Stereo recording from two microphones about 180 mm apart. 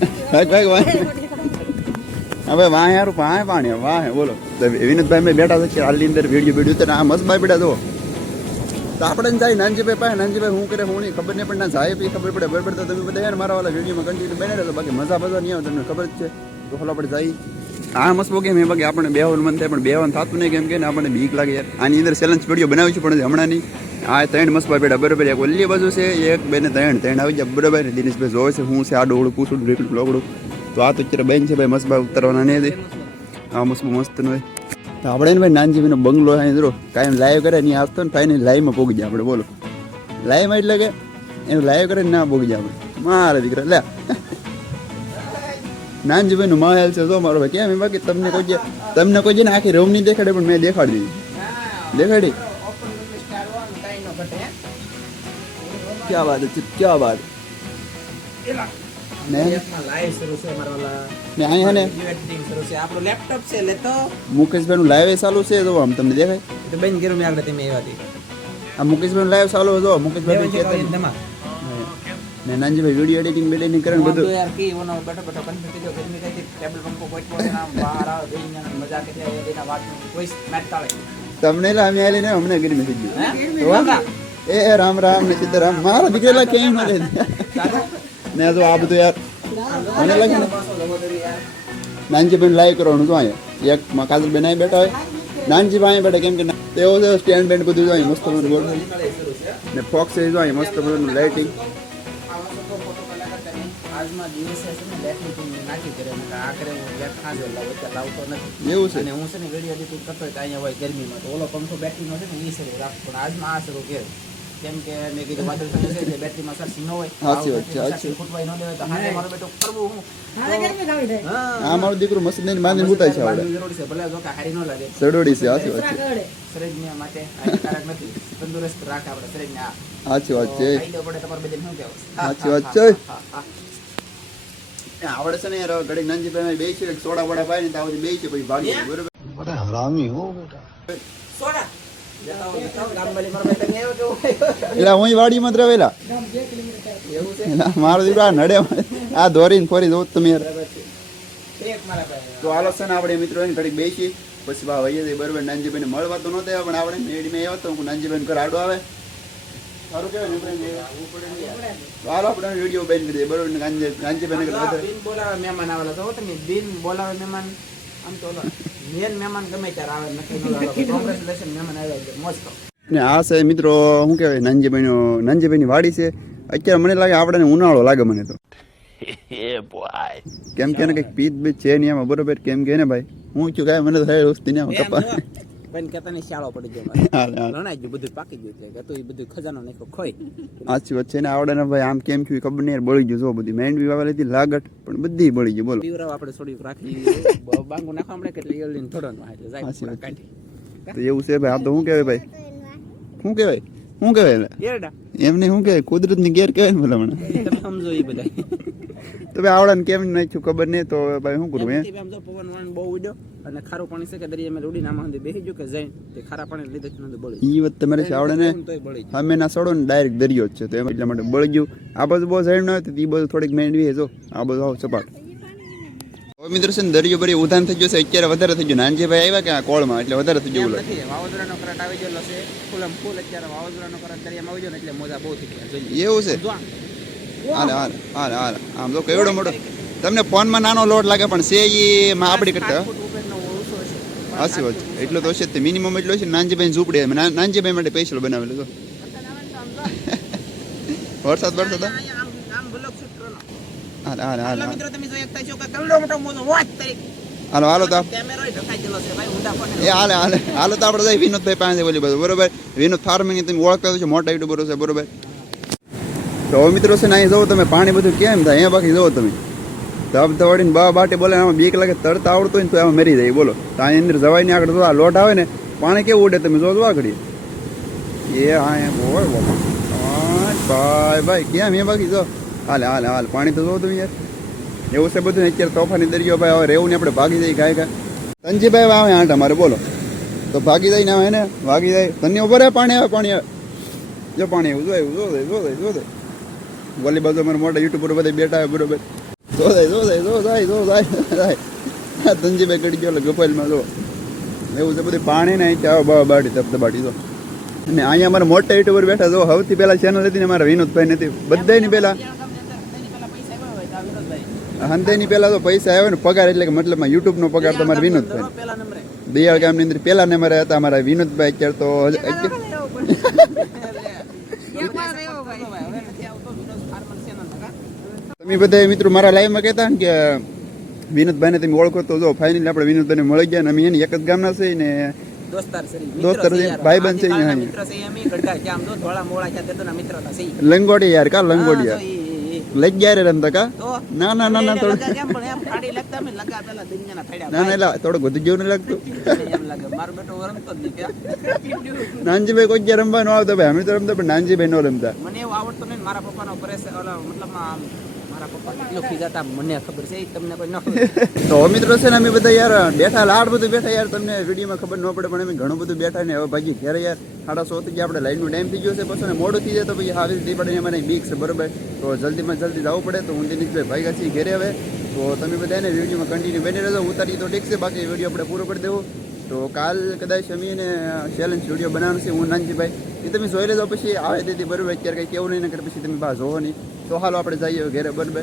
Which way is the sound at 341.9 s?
Centre (ahead or behind).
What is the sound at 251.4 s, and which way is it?
Speech, centre (ahead or behind).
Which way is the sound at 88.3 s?
40° left (ahead or behind).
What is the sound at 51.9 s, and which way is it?
Speech, 25° left (ahead or behind).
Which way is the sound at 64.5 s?
25° left (ahead or behind).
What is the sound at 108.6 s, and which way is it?
Speech, 30° left (ahead or behind).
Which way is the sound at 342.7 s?
25° left (ahead or behind).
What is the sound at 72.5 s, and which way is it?
Speech, 25° left (ahead or behind).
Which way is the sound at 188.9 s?
30° left (ahead or behind).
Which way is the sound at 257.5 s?
10° left (ahead or behind).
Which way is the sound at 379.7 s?
10° left (ahead or behind).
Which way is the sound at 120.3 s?
50° left (ahead or behind).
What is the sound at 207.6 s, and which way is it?
Speech, 5° left (ahead or behind).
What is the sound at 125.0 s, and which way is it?
Speech, 20° left (ahead or behind).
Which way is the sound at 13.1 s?
10° left (ahead or behind).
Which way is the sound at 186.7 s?
50° left (ahead or behind).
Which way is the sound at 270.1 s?
20° left (ahead or behind).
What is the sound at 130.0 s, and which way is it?
Speech, 25° left (ahead or behind).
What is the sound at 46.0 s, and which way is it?
Speech, 25° left (ahead or behind).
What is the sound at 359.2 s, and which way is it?
Speech, 5° left (ahead or behind).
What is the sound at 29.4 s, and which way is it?
Speech, 35° left (ahead or behind).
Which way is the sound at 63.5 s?
55° right (ahead or behind).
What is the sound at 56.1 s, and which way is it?
Speech, 25° left (ahead or behind).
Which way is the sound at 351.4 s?
20° left (ahead or behind).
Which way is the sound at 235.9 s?
20° left (ahead or behind).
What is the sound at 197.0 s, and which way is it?
A man's voice, 45° left (ahead or behind).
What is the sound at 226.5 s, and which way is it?
Speech, 10° left (ahead or behind).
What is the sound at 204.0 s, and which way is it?
Speech, 75° left (ahead or behind).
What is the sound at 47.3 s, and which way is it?
Speech, 25° left (ahead or behind).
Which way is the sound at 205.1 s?
55° left (ahead or behind).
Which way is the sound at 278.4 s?
10° left (ahead or behind).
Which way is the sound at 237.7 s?
20° left (ahead or behind).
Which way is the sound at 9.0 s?
15° left (ahead or behind).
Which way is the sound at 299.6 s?
35° left (ahead or behind).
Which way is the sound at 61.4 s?
25° left (ahead or behind).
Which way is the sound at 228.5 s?
5° left (ahead or behind).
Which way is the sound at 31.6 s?
25° left (ahead or behind).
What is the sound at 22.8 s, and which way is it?
Speech, 5° left (ahead or behind).